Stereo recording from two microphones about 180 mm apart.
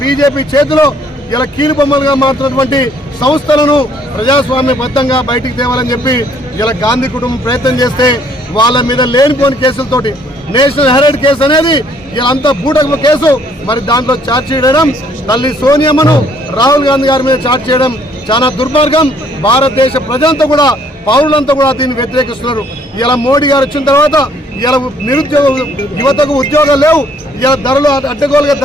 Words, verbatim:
BJP చేతిలో ఇలా కీలుబొమ్మలుగా మారుతున్నటువంటి సంస్థలను ప్రజాస్వామ్యబద్ధంగా బయటికి తేవాలని చెప్పి ఇలా గాంధీ కుటుంబం ప్రయత్నం చేస్తే వాళ్ళ మీద లేనిపోని కేసులతోటి నేషనల్ హెరాల్డ్ కేసు అనేది ఇలాంతా బూటకపు కేసు. మరి దాంట్లో ఛార్జ్ చేయడం, తల్లి సోనియమ్మను రాహుల్ గాంధీ గారి మీద ఛార్జ్ చేయడం చాలా దుర్మార్గం. భారతదేశ ప్రజలంతా కూడా పౌరులంతా కూడా దీన్ని వ్యతిరేకిస్తున్నారు. ఇలా మోడీ గారు వచ్చిన తర్వాత ఇలా నిరుద్యోగ యువతకు ఉద్యోగాలు లేవు. ఇలా ధరలు అడ్డగోలుగా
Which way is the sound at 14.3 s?
20° left (ahead or behind).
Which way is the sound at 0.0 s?
20° left (ahead or behind).